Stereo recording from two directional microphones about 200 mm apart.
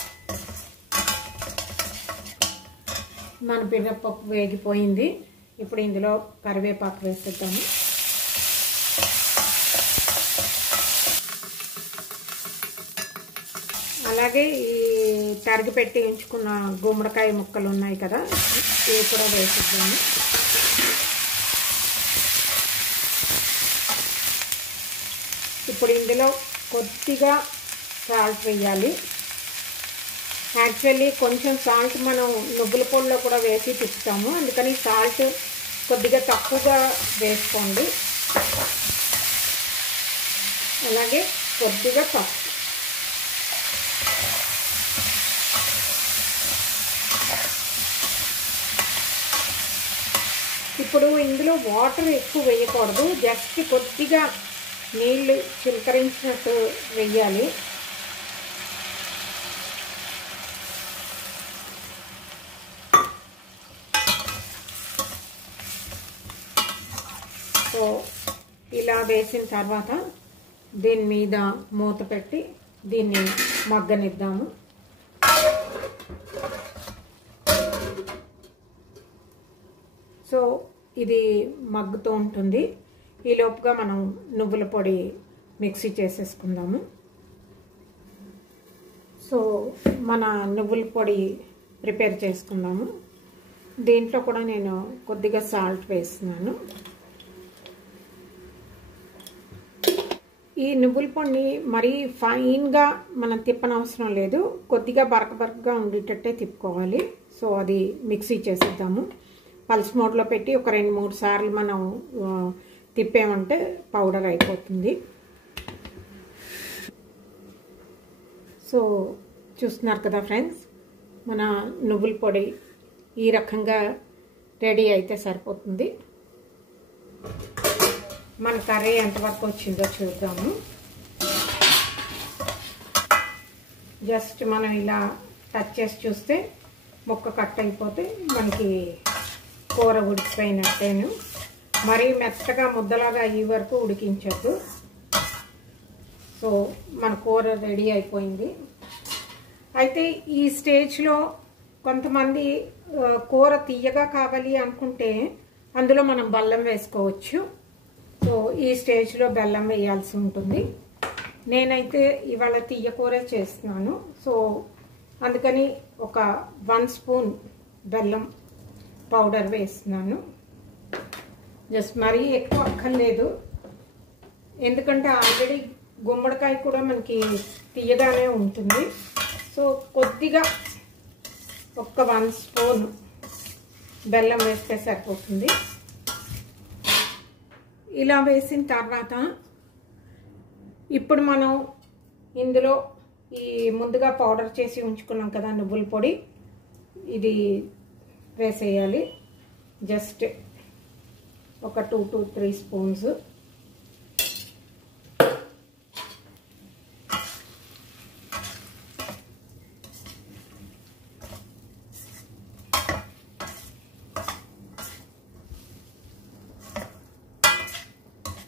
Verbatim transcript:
మన మినపప్పు వేగిపోయింది. ఇప్పుడు ఇందులో కరివేపాకు వేసేద్దాము. అలాగే ఈ తరిగి పెట్టి ఉంచుకున్న గుమ్మడికాయ ముక్కలు ఉన్నాయి కదా, ఇవి కూడా వేసేద్దాము. ఇప్పుడు ఇందులో కొద్దిగా సాల్ట్ వేయాలి. యాక్చువల్లీ కొంచెం సాల్ట్ మనం నువ్వుల పొడిలో కూడా వేసి తిప్పుతాము, అందుకని సాల్ట్ కొద్దిగా తక్కువగా వేసుకోండి. అలాగే కొద్దిగా పసుపు, ఇప్పుడు ఇందులో వాటర్ ఎక్కువ వేయకూడదు, జస్ట్ కొద్దిగా నీళ్ళు చిలకరించినట్టు వేయాలి. సో ఇలా వేసిన తర్వాత దీని మీద మూత పెట్టి దీన్ని మగ్గనిద్దాము. సో ఇది మగ్గుతూ ఉంటుంది. ఈ లోపుగా మనం నువ్వుల పొడి మిక్సీ చేసేసుకుందాము. సో మన నువ్వుల పొడి ప్రిపేర్ చేసుకుందాము. దీంట్లో కూడా నేను కొద్దిగా సాల్ట్ వేస్తున్నాను. ఈ నువ్వుల పొడిని మరీ ఫైన్గా మనం తిప్పనవసరం లేదు, కొద్దిగా బరక బరకగా ఉండేటట్టే తిప్పుకోవాలి. సో అది మిక్సీ చేసేద్దాము. పల్స్ మోడ్లో పెట్టి ఒక రెండు మూడు సార్లు మనం తిప్పామంటే పౌడర్ అయిపోతుంది. సో చూస్తున్నారు కదా ఫ్రెండ్స్, మన నువ్వుల పొడి ఈ రకంగా రెడీ అయితే సరిపోతుంది. మన కర్రీ ఎంతవరకు వచ్చిందో చూద్దాము. జస్ట్ మనం ఇలా టచ్ చేసి చూస్తే ముక్క కట్ అయిపోతే మనకి కూర ఉడికిపోయినట్టేను. మరీ మెత్తగా ముద్దలాగా ఈ వరకు ఉడికించద్దు. సో మన కూర రెడీ అయిపోయింది. అయితే ఈ స్టేజ్లో కొంతమంది కూర తీయగా కావాలి అనుకుంటే అందులో మనం బెల్లం వేసుకోవచ్చు. సో ఈ స్టేజ్లో బెల్లం వేయాల్సి ఉంటుంది. నేనైతే ఇవాళ తీయ కూర చేస్తున్నాను, సో అందుకని ఒక వన్ స్పూన్ బెల్లం పౌడర్ వేస్తున్నాను. జస్ట్ మరీ ఎక్కువ అక్కర్లేదు, ఎందుకంటే ఆల్రెడీ గుమ్మడికాయ కూడా మనకి తీయగానే ఉంటుంది. సో కొద్దిగా ఒక్క వన్ స్పూన్ బెల్లం వేస్తే సరిపోతుంది. ఇలా వేసిన తర్వాత ఇప్పుడు మనం ఇందులో ఈ ముందుగా పౌడర్ చేసి ఉంచుకున్నాం కదా నువ్వుల పొడి, ఇది వేసేయాలి. జస్ట్ ఒక టూ టు త్రీ స్పూన్స్.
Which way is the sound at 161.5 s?
60° left (ahead or behind).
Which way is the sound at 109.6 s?
30° right (ahead or behind).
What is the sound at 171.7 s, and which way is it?
A woman's voice, 60° left (ahead or behind).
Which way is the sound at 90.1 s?
30° right (ahead or behind).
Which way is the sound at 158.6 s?
50° left (ahead or behind).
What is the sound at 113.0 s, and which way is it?
A woman's voice, 35° right (ahead or behind).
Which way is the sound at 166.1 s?
50° left (ahead or behind).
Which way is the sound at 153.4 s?
50° left (ahead or behind).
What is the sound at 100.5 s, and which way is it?
A woman's voice, 40° right (ahead or behind).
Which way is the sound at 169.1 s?
55° left (ahead or behind).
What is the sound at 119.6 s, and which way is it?
A woman's voice, 40° right (ahead or behind).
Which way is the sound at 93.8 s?
40° right (ahead or behind).